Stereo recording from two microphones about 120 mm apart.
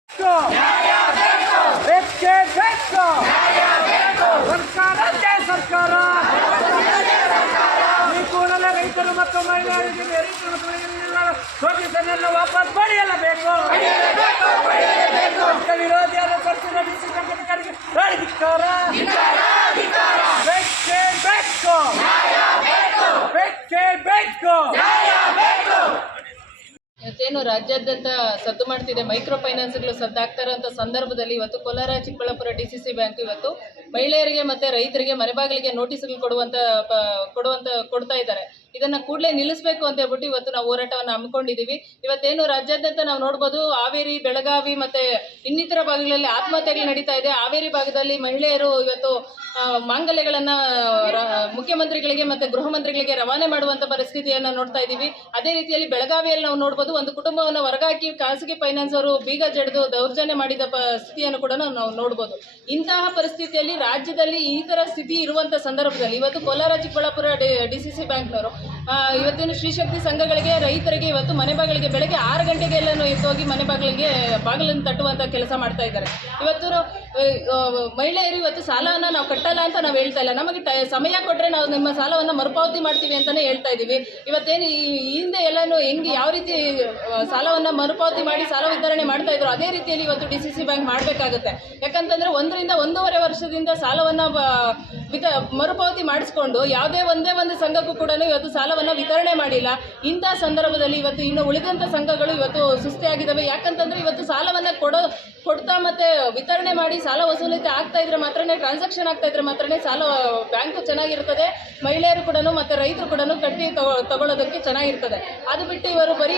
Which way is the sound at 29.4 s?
50° left (ahead or behind).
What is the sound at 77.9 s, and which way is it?
A woman's voice, 50° left (ahead or behind).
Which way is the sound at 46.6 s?
50° left (ahead or behind).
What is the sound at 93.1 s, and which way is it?
A man's voice, 50° left (ahead or behind).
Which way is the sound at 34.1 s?
45° left (ahead or behind).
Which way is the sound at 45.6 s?
50° left (ahead or behind).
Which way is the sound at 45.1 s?
5° left (ahead or behind).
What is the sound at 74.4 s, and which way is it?
A woman's voice, 50° left (ahead or behind).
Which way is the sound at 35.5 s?
45° left (ahead or behind).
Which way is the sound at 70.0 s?
50° left (ahead or behind).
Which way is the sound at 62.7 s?
50° left (ahead or behind).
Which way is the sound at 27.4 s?
45° left (ahead or behind).